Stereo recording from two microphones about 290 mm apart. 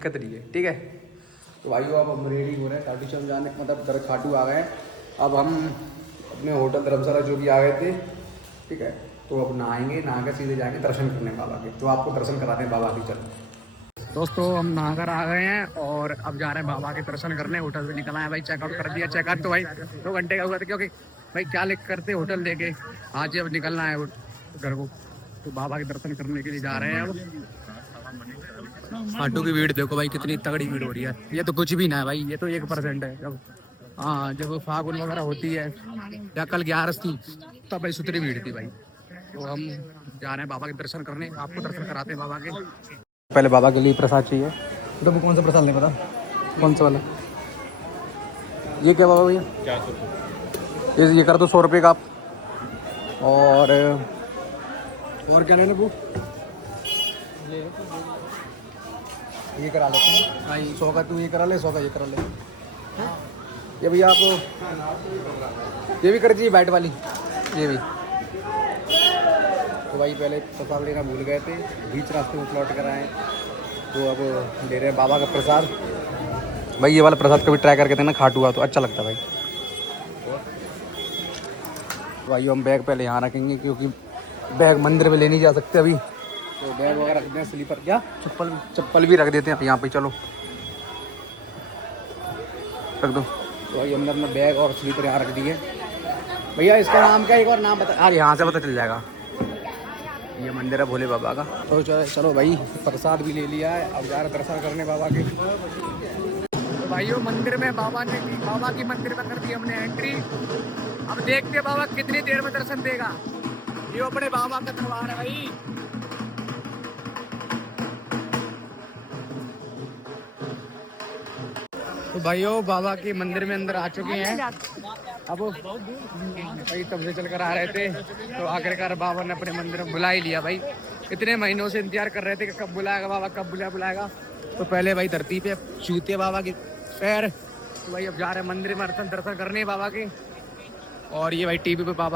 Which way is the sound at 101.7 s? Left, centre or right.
Right.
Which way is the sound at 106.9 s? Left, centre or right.
Centre.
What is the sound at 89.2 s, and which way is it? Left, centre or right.
A man's voice, centre.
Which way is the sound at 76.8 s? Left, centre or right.
Centre.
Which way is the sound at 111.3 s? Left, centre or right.
Centre.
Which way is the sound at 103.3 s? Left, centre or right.
Centre.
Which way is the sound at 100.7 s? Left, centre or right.
Centre.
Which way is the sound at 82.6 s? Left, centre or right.
Centre.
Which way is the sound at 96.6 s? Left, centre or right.
Centre.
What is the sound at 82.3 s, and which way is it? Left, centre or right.
A man's voice, centre.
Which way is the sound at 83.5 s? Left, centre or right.
Centre.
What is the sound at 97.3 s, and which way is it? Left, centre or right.
Speech, right.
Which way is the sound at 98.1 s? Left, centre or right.
Centre.